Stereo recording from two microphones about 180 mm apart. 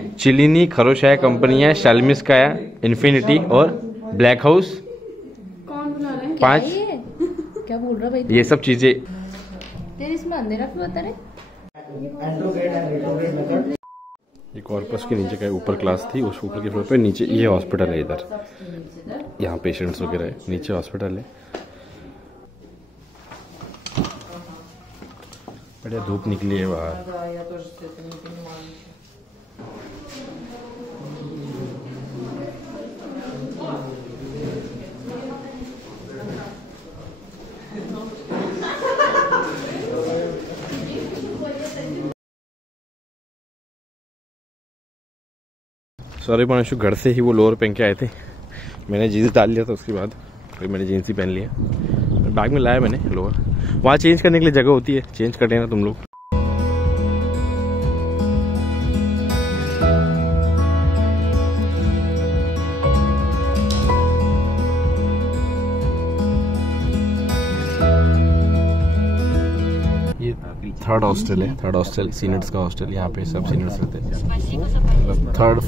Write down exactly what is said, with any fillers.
चिलिनी खरोशाया company है, शालमिस का है, इन्फिनिटी और ब्लैक हाउस। कौन बना रहे हैं? पांच क्या बोल रहा भाई? ये सब चीजें तेरे इसमें अंधेरा क्यों होता है? ये कॉर्पस के नीचे का ऊपर क्लास थी, उस ऊपर के फ्लोर पे नीचे ये हॉस्पिटल है। इधर यहाँ पेशेंट्स वगैरह है, नीचे हॉस्पिटल है। बढ़िया धूप निकली है बाहर। सॉरी पांशु, घर से ही वो लोअर पहन के आए थे, मैंने जीन्स डाल लिया था, उसके बाद फिर मैंने जीन्स ही पहन लिया। बैग में लाया मैंने लोअर, वहाँ चेंज करने के लिए जगह होती है, चेंज कर लेना तुम लोग। ये थर्ड हॉस्टल है, थर्ड हॉस्टल सीनियर्स का हॉस्टल, यहाँ पे सब सीनियर्स रहते हैं। मतलब थर्ड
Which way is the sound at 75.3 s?
20° right (ahead or behind).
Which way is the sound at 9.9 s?
45° left (ahead or behind).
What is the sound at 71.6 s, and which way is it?
Speech, 30° right (ahead or behind).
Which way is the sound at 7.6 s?
60° left (ahead or behind).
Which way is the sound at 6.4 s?
10° left (ahead or behind).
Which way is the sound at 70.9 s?
10° right (ahead or behind).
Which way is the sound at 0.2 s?
Centre (ahead or behind).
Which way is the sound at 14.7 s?
Centre (ahead or behind).